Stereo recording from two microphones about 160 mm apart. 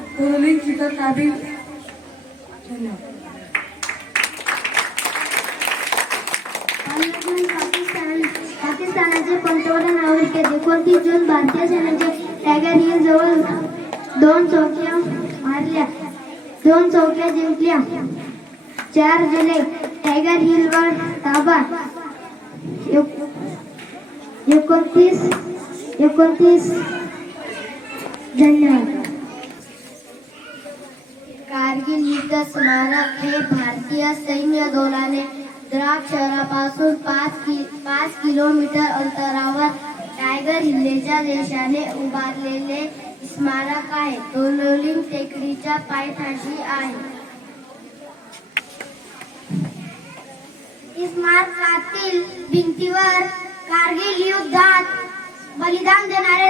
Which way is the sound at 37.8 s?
15° right (ahead or behind).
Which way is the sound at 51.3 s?
10° right (ahead or behind).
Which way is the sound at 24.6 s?
10° right (ahead or behind).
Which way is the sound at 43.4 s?
10° right (ahead or behind).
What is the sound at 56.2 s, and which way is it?
Speech, centre (ahead or behind).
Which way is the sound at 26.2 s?
20° right (ahead or behind).